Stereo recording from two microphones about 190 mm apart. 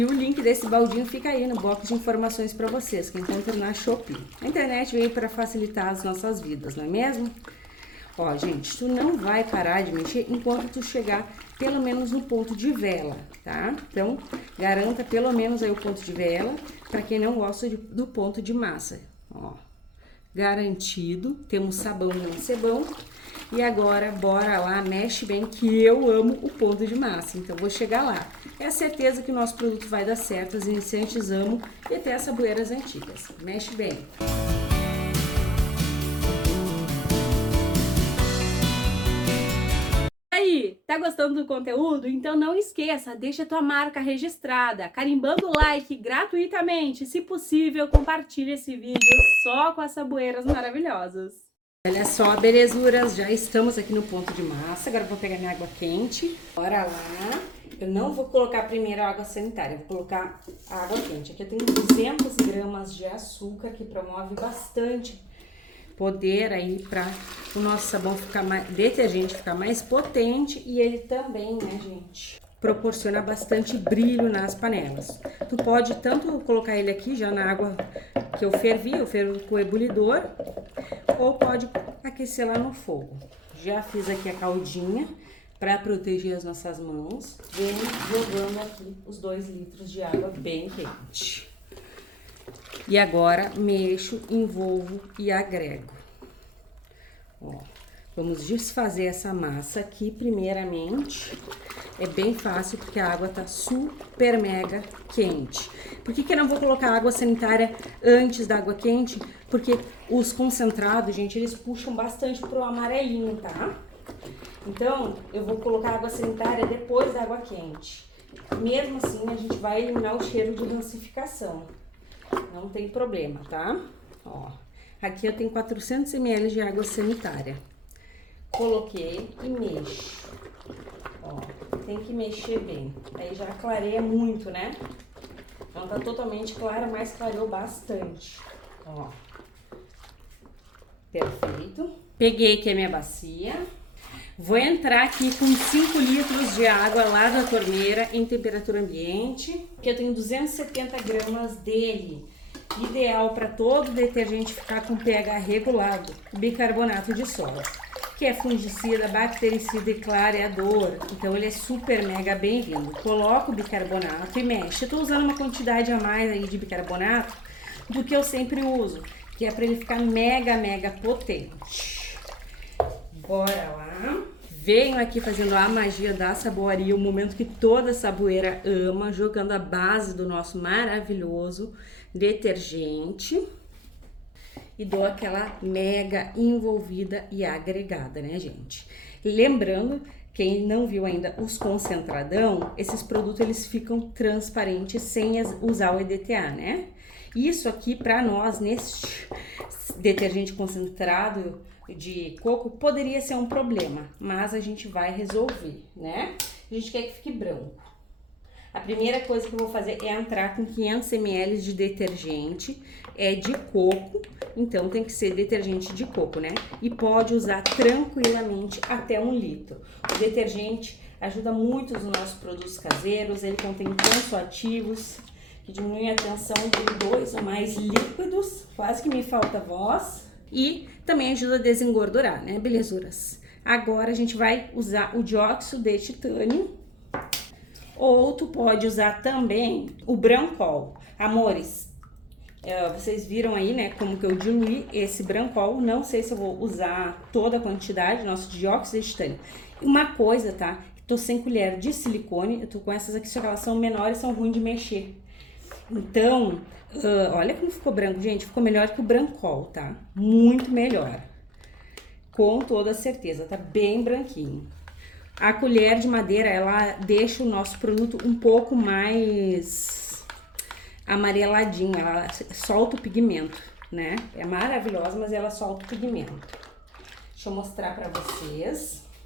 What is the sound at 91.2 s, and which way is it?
Speech, 60° left (ahead or behind).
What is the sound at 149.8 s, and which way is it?
A woman's voice, 40° left (ahead or behind).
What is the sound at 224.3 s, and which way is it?
A woman's voice, 30° left (ahead or behind).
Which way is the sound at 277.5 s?
35° left (ahead or behind).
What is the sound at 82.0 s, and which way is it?
A woman's voice, 55° left (ahead or behind).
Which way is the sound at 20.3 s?
65° left (ahead or behind).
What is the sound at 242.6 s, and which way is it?
Speech, 35° left (ahead or behind).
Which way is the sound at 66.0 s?
55° left (ahead or behind).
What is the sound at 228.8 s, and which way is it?
A woman's voice, 30° left (ahead or behind).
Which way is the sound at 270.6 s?
50° left (ahead or behind).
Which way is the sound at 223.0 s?
40° left (ahead or behind).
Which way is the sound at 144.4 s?
55° left (ahead or behind).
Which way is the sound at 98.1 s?
50° left (ahead or behind).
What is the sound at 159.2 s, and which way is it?
Speech, 45° left (ahead or behind).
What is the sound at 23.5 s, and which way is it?
Speech, 65° left (ahead or behind).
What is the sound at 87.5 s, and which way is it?
Speech, centre (ahead or behind).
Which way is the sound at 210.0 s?
40° left (ahead or behind).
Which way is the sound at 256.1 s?
45° left (ahead or behind).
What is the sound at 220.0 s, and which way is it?
A woman's voice, 20° left (ahead or behind).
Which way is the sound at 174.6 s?
60° left (ahead or behind).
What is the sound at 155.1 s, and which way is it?
Speech, 50° left (ahead or behind).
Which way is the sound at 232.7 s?
55° left (ahead or behind).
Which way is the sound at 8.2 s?
50° left (ahead or behind).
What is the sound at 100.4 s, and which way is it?
Speech, 35° left (ahead or behind).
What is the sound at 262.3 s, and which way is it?
A woman's voice, 40° left (ahead or behind).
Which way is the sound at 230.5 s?
55° left (ahead or behind).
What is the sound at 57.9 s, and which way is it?
A woman's voice, 35° left (ahead or behind).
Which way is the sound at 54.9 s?
45° left (ahead or behind).